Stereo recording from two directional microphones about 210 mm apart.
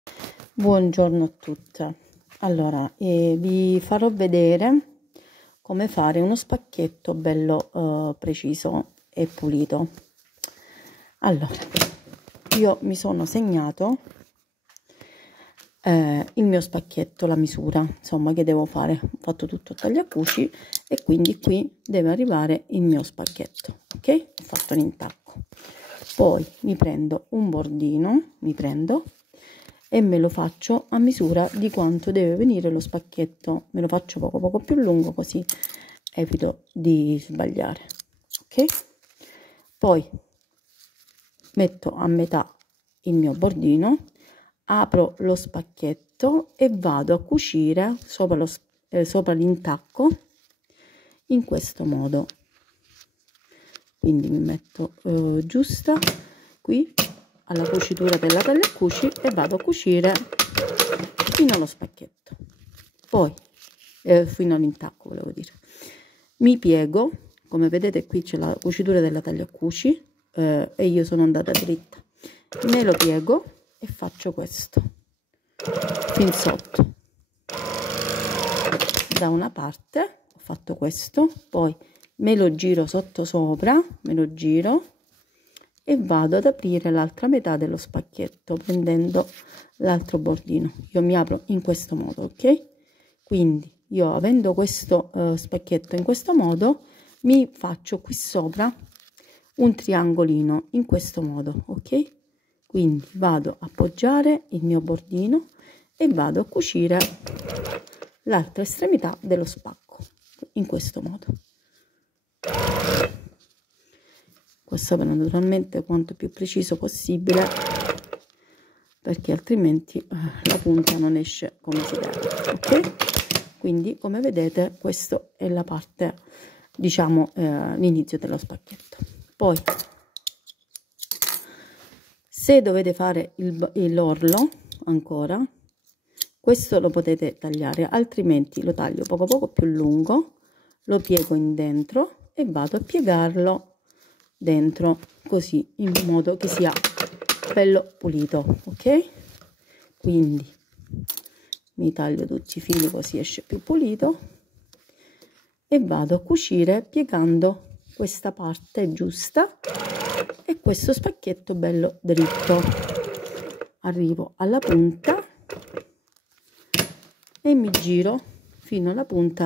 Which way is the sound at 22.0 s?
50° left (ahead or behind).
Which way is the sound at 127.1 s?
50° left (ahead or behind).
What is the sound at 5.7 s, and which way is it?
Speech, 40° left (ahead or behind).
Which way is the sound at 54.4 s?
45° left (ahead or behind).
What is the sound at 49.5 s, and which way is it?
Speech, 35° left (ahead or behind).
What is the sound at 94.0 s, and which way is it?
Speech, 45° left (ahead or behind).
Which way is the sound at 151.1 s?
25° left (ahead or behind).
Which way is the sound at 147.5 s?
45° left (ahead or behind).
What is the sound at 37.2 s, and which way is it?
Speech, 45° left (ahead or behind).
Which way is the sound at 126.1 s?
40° left (ahead or behind).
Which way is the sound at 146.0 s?
50° left (ahead or behind).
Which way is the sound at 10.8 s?
45° left (ahead or behind).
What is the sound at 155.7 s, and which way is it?
Speech, 45° left (ahead or behind).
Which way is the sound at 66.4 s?
55° left (ahead or behind).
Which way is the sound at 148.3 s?
40° left (ahead or behind).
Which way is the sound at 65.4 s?
55° left (ahead or behind).